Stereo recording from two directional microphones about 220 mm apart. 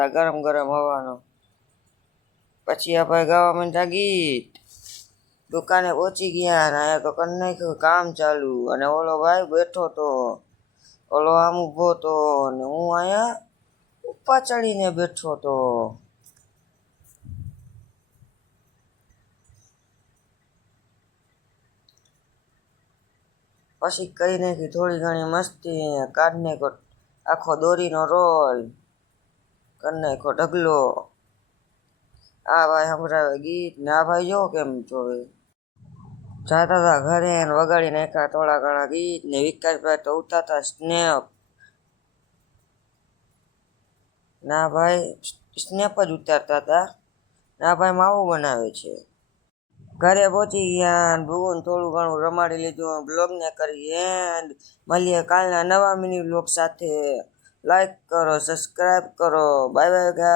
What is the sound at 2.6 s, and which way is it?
Speech, 10° left (ahead or behind).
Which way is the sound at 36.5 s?
25° left (ahead or behind).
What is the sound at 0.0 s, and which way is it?
Speech, 10° left (ahead or behind).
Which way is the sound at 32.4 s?
15° left (ahead or behind).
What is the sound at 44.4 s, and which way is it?
Speech, 25° left (ahead or behind).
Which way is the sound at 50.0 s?
25° left (ahead or behind).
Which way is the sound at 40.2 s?
20° left (ahead or behind).